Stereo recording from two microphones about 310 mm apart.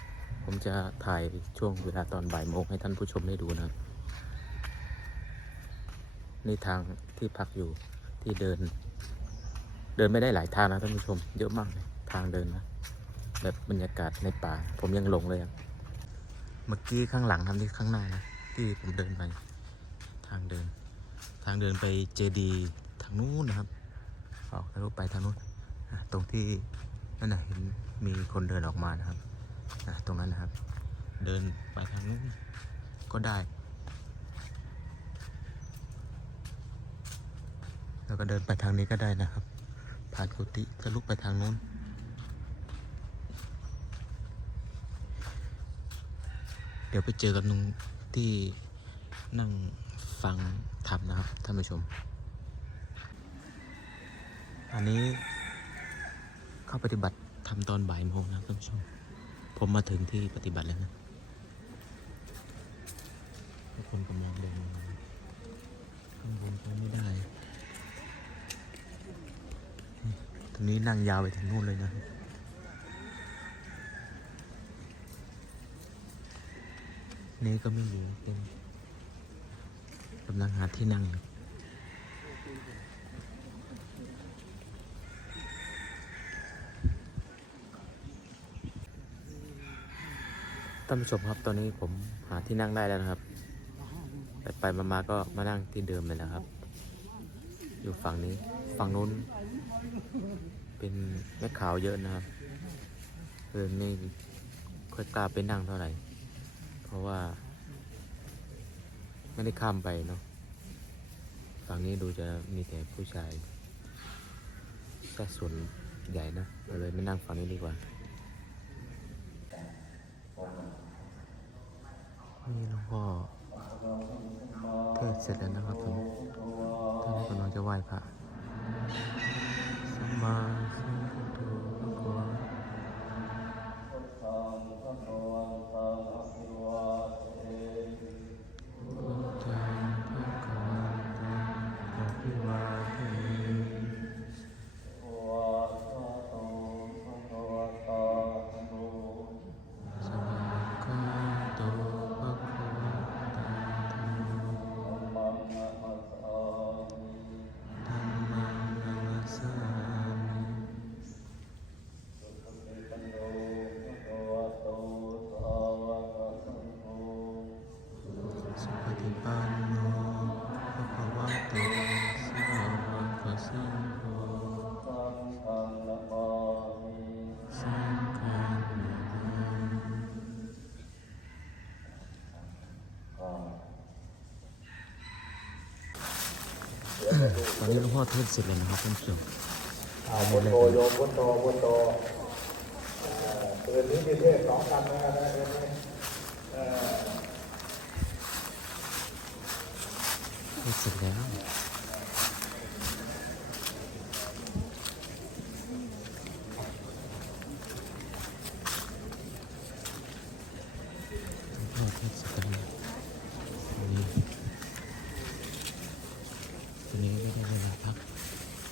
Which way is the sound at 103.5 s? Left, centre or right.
Centre.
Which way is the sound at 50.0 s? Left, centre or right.
Centre.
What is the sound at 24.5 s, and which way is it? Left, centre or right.
Speech, centre.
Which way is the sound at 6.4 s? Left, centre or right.
Centre.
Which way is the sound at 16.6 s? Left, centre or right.
Centre.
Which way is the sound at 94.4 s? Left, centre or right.
Centre.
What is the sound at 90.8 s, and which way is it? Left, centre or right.
Speech, centre.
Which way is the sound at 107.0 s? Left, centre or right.
Centre.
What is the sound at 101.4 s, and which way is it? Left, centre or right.
Speech, centre.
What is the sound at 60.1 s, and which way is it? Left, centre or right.
Speech, centre.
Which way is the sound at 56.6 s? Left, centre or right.
Centre.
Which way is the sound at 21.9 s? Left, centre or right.
Centre.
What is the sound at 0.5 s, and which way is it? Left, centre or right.
Speech, centre.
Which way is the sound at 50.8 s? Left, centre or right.
Centre.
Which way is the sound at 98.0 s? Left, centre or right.
Centre.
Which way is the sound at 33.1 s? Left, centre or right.
Centre.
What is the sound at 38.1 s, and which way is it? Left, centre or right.
A man's voice, centre.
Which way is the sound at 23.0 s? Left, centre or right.
Centre.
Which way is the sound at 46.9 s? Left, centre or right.
Centre.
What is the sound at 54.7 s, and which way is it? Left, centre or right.
Chicken, centre.